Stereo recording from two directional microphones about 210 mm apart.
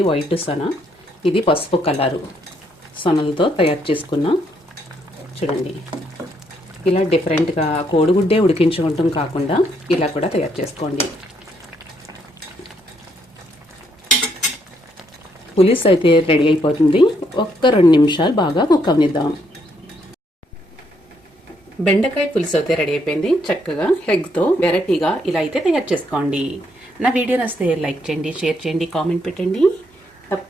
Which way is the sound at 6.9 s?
30° left (ahead or behind).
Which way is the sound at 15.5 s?
25° left (ahead or behind).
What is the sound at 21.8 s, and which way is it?
Speech, 5° left (ahead or behind).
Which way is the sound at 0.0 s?
25° left (ahead or behind).